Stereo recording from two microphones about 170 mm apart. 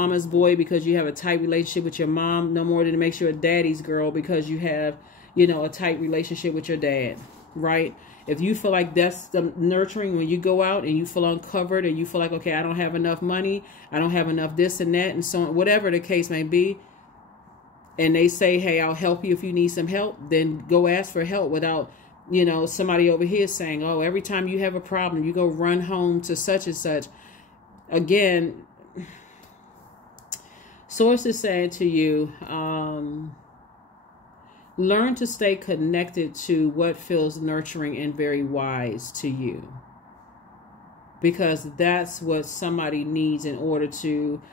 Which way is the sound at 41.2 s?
50° left (ahead or behind).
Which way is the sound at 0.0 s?
50° left (ahead or behind).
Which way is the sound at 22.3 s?
50° left (ahead or behind).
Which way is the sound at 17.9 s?
50° left (ahead or behind).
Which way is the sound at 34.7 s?
50° left (ahead or behind).